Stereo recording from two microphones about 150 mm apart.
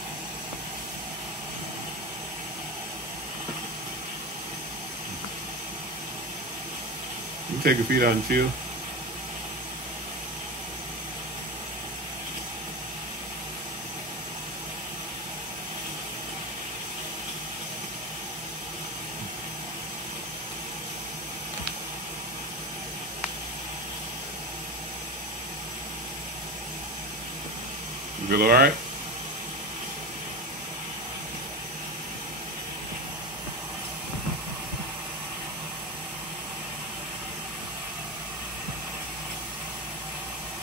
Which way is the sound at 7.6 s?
85° right.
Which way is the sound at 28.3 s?
90° right.